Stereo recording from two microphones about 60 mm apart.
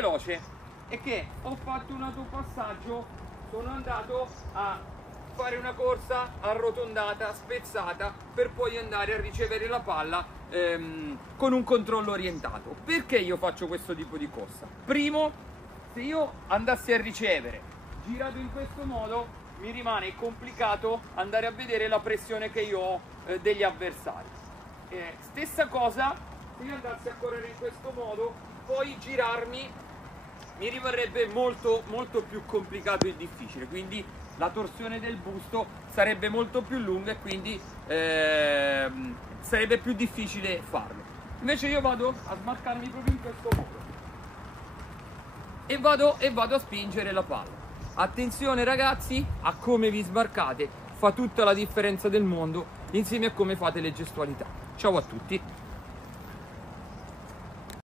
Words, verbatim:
veloce è che ho fatto un autopassaggio, sono andato a fare una corsa arrotondata, spezzata, per poi andare a ricevere la palla ehm, con un controllo orientato. Perché io faccio questo tipo di corsa? Primo, se io andassi a ricevere girato in questo modo, mi rimane complicato andare a vedere la pressione che io ho eh, degli avversari. Eh, stessa cosa, se io andassi a correre in questo modo, poi girarmi mi rimarrebbe molto molto più complicato e difficile, quindi la torsione del busto sarebbe molto più lunga e quindi eh, sarebbe più difficile farlo. Invece io vado a smarcarmi proprio in questo modo e vado, e vado a spingere la palla. Attenzione ragazzi a come vi smarcate, fa tutta la differenza del mondo insieme a come fate le gestualità. Ciao a tutti.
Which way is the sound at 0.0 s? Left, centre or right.
Left.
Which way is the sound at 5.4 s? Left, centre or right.
Centre.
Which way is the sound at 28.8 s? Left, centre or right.
Centre.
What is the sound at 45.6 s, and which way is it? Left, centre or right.
Speech, left.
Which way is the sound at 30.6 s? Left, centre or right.
Centre.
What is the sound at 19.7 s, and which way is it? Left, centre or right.
Speech, left.